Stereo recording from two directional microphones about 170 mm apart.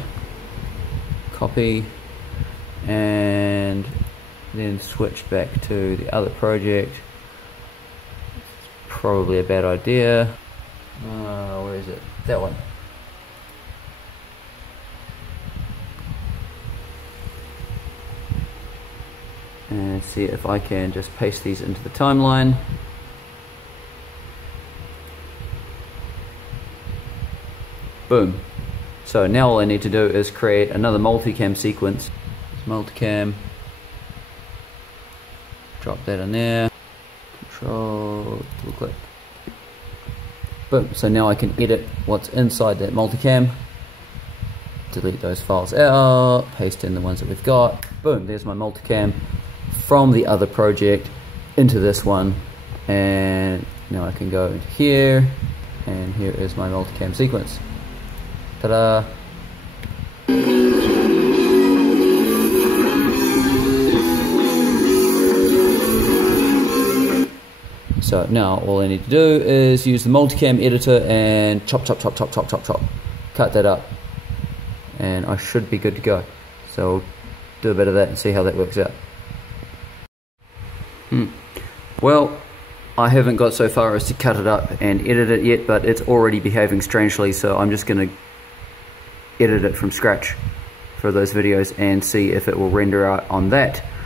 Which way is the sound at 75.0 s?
20° right (ahead or behind).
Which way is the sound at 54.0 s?
20° right (ahead or behind).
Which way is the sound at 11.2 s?
10° left (ahead or behind).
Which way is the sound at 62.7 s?
10° left (ahead or behind).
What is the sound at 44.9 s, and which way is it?
Speech, 25° right (ahead or behind).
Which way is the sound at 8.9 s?
10° left (ahead or behind).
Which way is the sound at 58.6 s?
20° right (ahead or behind).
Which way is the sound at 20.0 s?
10° left (ahead or behind).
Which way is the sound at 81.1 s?
10° left (ahead or behind).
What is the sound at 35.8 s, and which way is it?
Speech, centre (ahead or behind).